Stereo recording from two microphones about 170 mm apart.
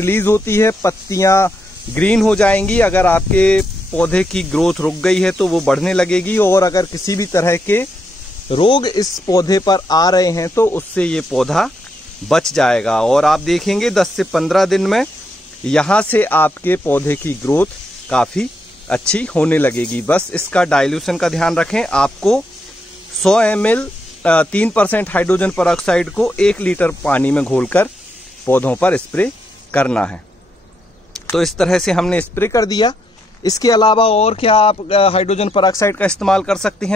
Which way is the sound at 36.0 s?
5° left (ahead or behind).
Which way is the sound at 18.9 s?
5° left (ahead or behind).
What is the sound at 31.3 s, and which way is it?
Speech, centre (ahead or behind).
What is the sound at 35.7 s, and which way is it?
Speech, 15° left (ahead or behind).